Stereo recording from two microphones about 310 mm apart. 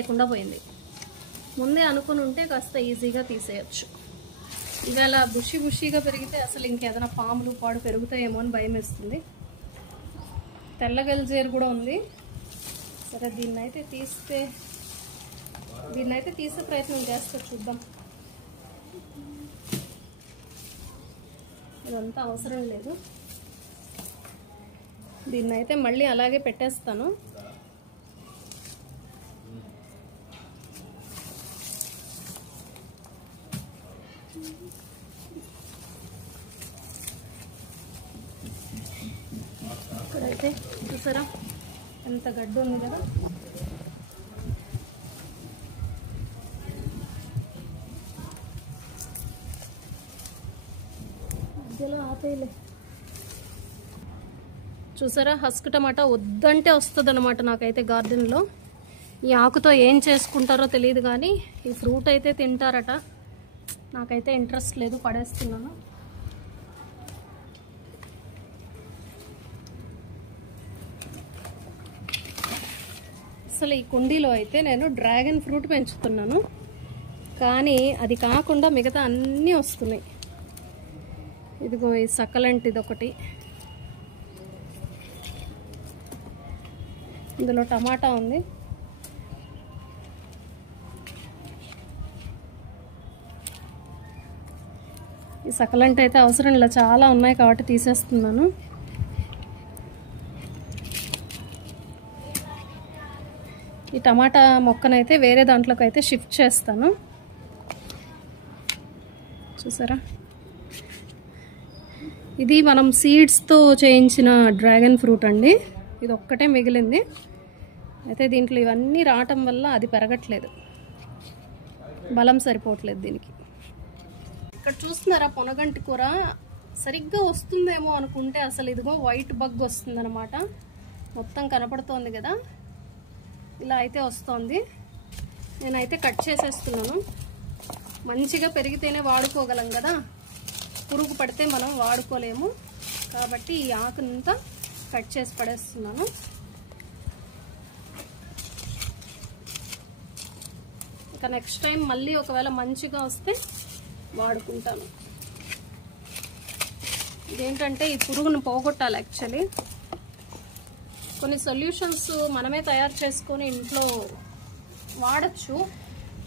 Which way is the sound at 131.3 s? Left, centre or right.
Right.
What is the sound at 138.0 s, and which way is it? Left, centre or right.
Speech, right.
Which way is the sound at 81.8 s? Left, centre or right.
Right.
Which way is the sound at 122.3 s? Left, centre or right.
Right.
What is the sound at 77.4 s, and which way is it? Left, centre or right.
A woman's voice, centre.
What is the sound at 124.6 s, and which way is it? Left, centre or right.
A woman's voice, right.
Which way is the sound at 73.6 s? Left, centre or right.
Right.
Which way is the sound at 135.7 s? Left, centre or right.
Right.